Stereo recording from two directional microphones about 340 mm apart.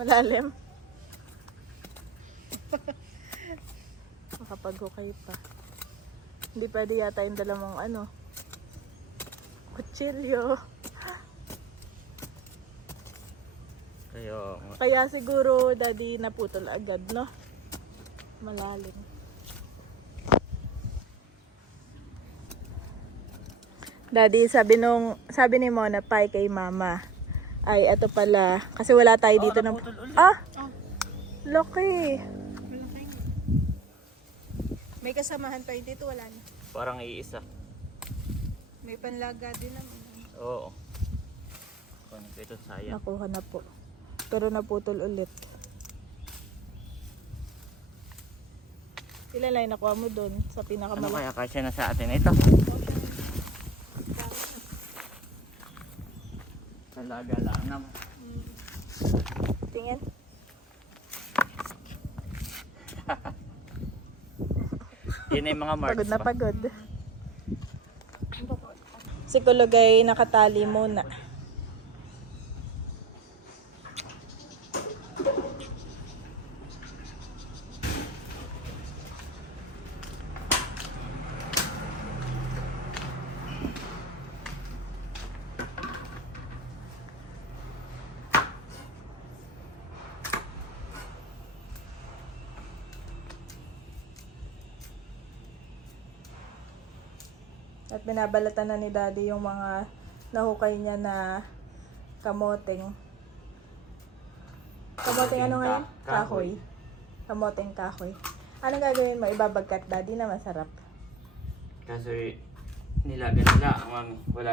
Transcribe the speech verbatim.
Malalim. Makapag-hukay pa. Hindi pwede yata yung dalawang ano. Kutsilyo. Kaya, Kaya siguro daddy naputol agad, no? Malalim. Daddy, sabi nung sabi ni Mona Pai kay mama. Ay, ito pala. Kasi wala tayo dito oh, ng... Ah! Oh. Laki! May kasamahan pa dito, wala na. Parang iisa. May panlaga din naman. Oo. Ito sayang. Nakuha na po. Pero naputol ulit. Ilan lang nakuha mo doon sa pinakamalaki? Ano kaya kasya na sa atin ito? Talaga lang naman. Hmm. Tingin. Yan ay mga marks. Pagod na pagod. Si Kulog ay nakatali muna. At binabalatan na ni Daddy yung mga nahukay niya na kamoting. Kamoting ano ngayon? Kahoy. Kamoting kahoy. Ano gagawin mo? Ibabagkat, Daddy, na masarap. Kasi nilaga nila, mami. Wala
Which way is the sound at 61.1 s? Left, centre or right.
Centre.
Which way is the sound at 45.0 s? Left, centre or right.
Centre.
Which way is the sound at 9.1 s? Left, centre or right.
Centre.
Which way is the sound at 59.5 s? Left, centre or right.
Centre.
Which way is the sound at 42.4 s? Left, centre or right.
Centre.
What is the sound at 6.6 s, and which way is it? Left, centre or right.
Speech, centre.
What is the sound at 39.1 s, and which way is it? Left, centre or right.
Speech, right.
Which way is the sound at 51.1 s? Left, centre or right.
Centre.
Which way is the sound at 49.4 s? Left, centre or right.
Centre.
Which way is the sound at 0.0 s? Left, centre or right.
Centre.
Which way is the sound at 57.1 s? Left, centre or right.
Centre.